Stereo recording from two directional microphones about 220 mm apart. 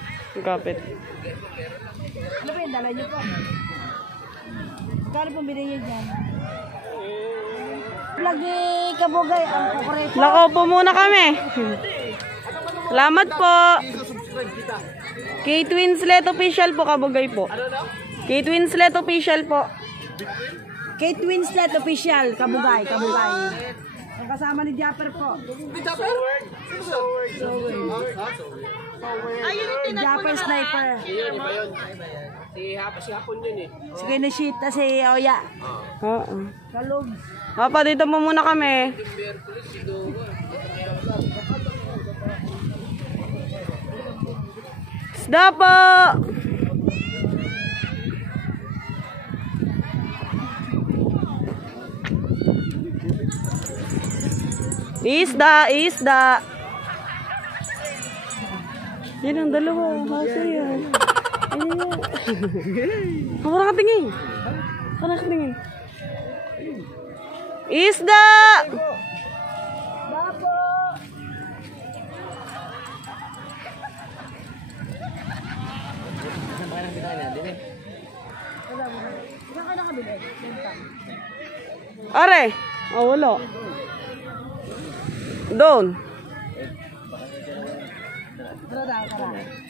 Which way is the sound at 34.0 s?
45° right (ahead or behind).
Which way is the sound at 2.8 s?
50° right (ahead or behind).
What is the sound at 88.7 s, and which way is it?
Speech, 45° left (ahead or behind).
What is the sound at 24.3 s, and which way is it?
A woman's voice, 40° right (ahead or behind).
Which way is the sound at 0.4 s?
5° left (ahead or behind).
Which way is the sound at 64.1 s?
45° right (ahead or behind).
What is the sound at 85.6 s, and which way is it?
Speech, 10° right (ahead or behind).